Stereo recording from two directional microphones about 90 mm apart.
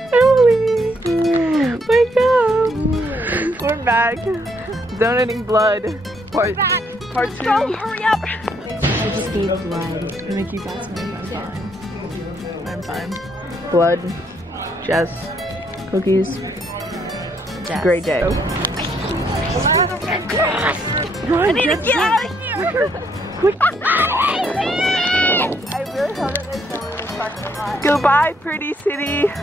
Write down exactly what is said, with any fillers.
Emily! Wake up! We're back. Donating blood. Part, back. part two. Go, hurry up! I just gave blood. I'm gonna keep asking if I'm yeah. fine. I'm fine. Blood. Jess. Cookies. Jess. Great day. Oh. Run, I need to get out of here! Quick! I really hope that they're selling this parking lot. Goodbye, pretty city.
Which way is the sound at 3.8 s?
25° right (ahead or behind).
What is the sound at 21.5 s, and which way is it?
Speech, 10° left (ahead or behind).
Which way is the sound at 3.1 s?
20° right (ahead or behind).